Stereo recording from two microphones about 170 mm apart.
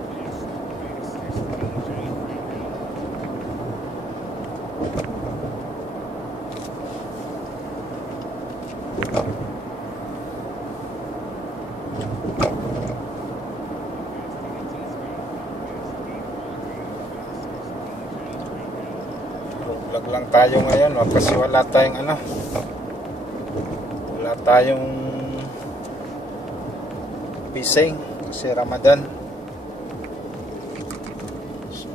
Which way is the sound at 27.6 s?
15° left (ahead or behind).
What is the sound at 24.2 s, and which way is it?
Speech, 15° left (ahead or behind).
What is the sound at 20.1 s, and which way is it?
Speech, 15° left (ahead or behind).